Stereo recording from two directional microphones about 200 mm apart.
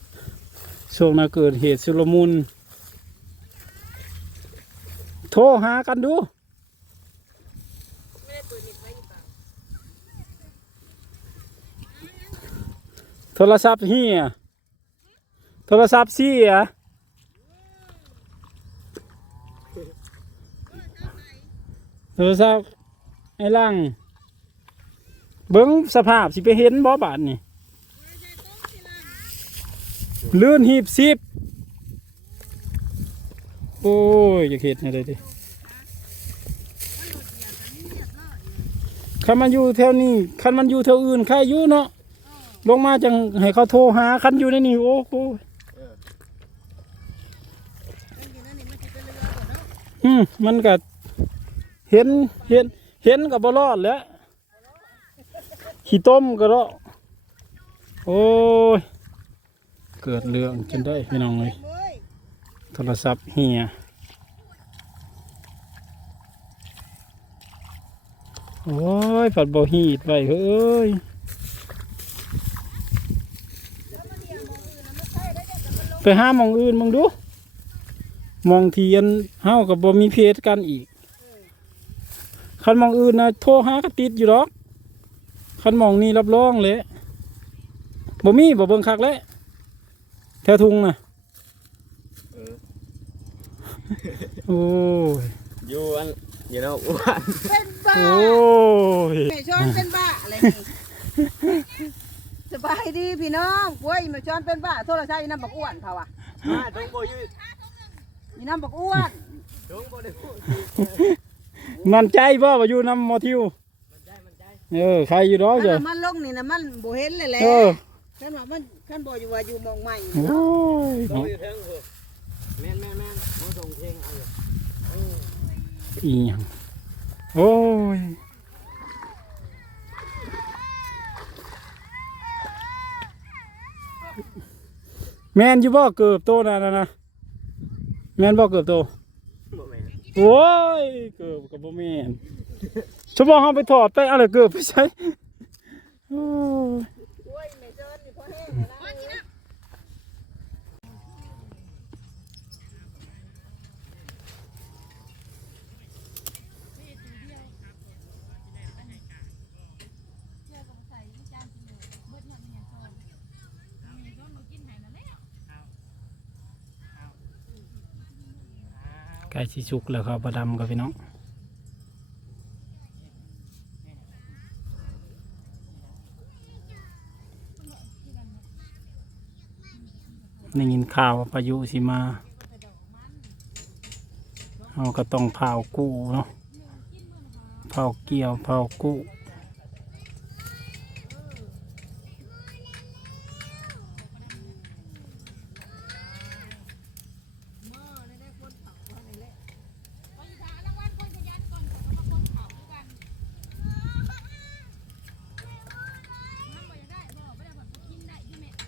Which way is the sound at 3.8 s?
55° left (ahead or behind).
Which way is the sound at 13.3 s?
25° right (ahead or behind).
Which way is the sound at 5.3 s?
20° right (ahead or behind).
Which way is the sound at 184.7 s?
10° right (ahead or behind).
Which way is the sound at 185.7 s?
5° right (ahead or behind).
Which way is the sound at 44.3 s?
5° left (ahead or behind).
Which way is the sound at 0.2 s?
30° right (ahead or behind).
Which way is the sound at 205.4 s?
55° left (ahead or behind).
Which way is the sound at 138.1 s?
20° right (ahead or behind).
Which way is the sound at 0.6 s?
15° right (ahead or behind).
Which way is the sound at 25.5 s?
20° right (ahead or behind).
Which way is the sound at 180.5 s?
10° right (ahead or behind).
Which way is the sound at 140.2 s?
30° right (ahead or behind).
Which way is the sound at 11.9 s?
55° right (ahead or behind).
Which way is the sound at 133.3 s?
35° right (ahead or behind).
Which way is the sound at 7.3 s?
60° left (ahead or behind).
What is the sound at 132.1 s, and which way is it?
Run, 40° right (ahead or behind).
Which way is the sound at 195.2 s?
50° left (ahead or behind).